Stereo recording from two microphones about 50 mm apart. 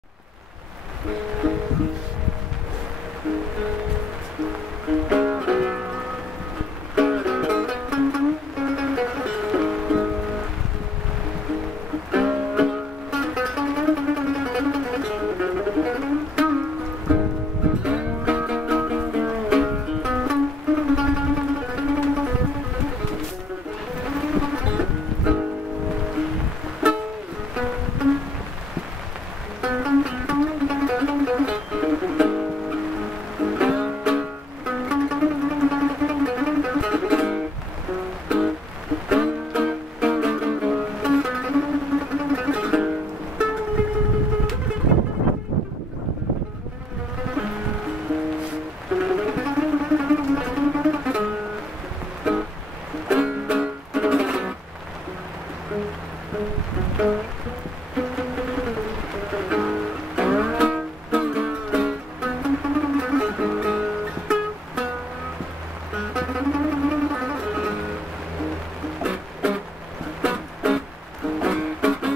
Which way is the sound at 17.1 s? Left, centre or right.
Right.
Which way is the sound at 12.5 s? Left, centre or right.
Centre.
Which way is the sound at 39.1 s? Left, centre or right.
Right.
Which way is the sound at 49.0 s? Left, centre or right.
Centre.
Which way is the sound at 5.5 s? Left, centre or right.
Centre.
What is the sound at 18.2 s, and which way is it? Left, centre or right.
Music, right.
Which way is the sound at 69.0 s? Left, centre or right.
Right.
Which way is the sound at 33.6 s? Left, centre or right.
Right.